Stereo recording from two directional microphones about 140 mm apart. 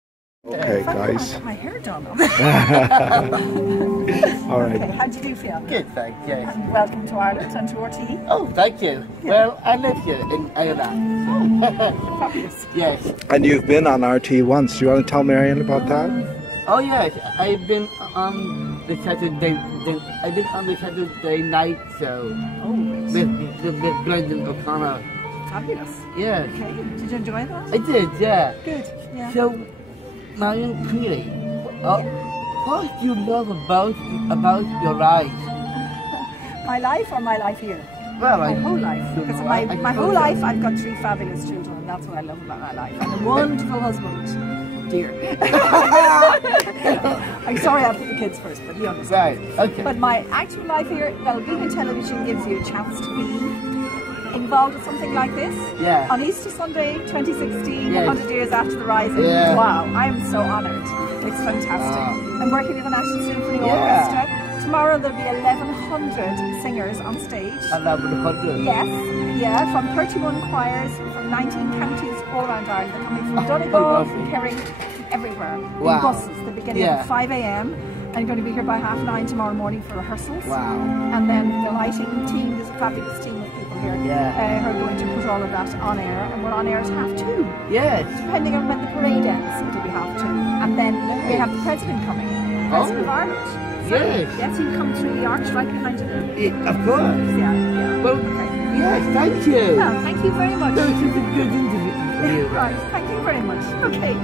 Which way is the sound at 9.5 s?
20° right (ahead or behind).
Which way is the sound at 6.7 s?
20° left (ahead or behind).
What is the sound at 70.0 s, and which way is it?
A woman's voice, 25° left (ahead or behind).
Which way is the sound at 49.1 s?
20° right (ahead or behind).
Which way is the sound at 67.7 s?
20° right (ahead or behind).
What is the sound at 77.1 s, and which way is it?
A woman's voice, 25° left (ahead or behind).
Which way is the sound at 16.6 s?
15° right (ahead or behind).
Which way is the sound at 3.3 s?
30° left (ahead or behind).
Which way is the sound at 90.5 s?
20° left (ahead or behind).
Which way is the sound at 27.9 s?
25° right (ahead or behind).